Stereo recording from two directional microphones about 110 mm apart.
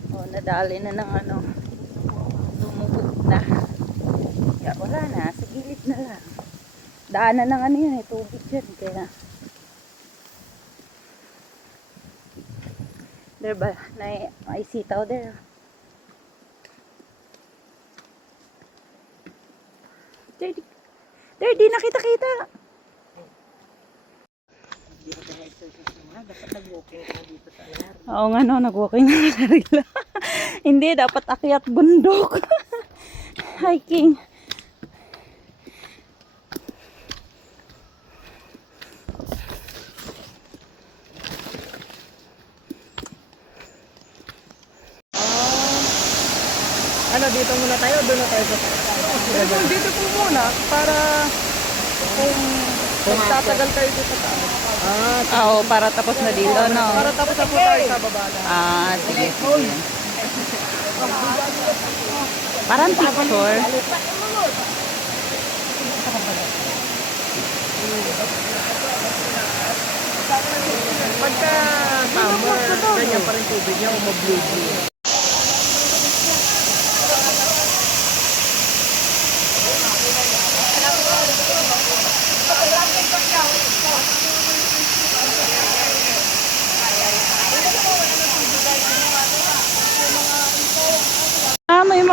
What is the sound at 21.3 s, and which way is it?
Speech, 20° right (ahead or behind).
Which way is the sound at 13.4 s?
10° right (ahead or behind).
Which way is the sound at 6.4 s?
35° right (ahead or behind).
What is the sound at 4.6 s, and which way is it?
Speech, 10° right (ahead or behind).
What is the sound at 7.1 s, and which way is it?
Speech, 10° right (ahead or behind).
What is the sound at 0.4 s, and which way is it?
Speech, 25° right (ahead or behind).